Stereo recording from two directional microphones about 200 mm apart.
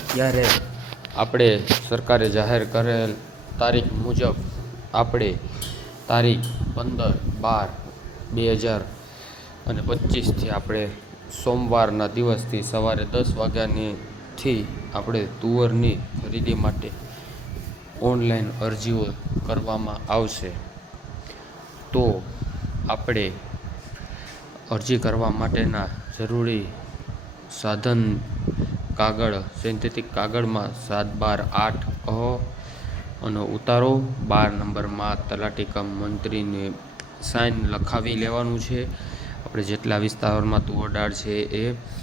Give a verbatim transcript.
ત્યારે આપણે સરકારે જાહેર કરેલ તારીખ મુજબ આપણે તારીખ પંદર બાર બે હજાર અને પચીસથી આપણે સોમવારના દિવસથી સવારે દસ વાગ્યાનીથી આપણે તુવરની ખરીદી માટે ઓનલાઈન અરજીઓ કરવામાં આવશે. તો આપણે અરજી કરવા માટેના જરૂરી સાધન કાગળ સિન્થેટિક કાગળમાં સાત બાર આઠ અ અને ઉતારો, બાર નંબરમાં તલાટી કમ મંત્રીને સાઇન લખાવી લેવાનું છે. આપણે જેટલા વિસ્તારમાં તુવર દાળ છે એ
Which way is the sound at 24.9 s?
Centre (ahead or behind).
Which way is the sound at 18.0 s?
10° left (ahead or behind).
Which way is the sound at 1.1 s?
5° left (ahead or behind).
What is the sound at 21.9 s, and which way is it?
Speech, 10° right (ahead or behind).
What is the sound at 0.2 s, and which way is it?
Speech, 15° right (ahead or behind).